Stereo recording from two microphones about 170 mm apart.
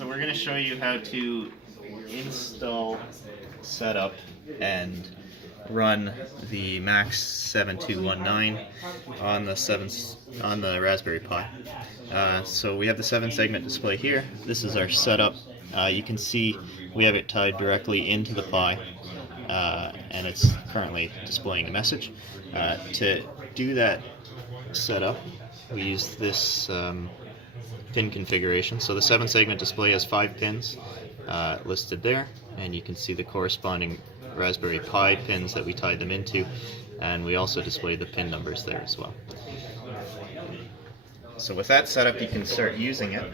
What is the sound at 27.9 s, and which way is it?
Speech, 30° left (ahead or behind).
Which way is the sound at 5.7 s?
75° left (ahead or behind).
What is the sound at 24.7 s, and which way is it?
Speech, 40° left (ahead or behind).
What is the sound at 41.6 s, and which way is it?
Speech, 75° left (ahead or behind).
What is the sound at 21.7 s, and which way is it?
Speech, 50° left (ahead or behind).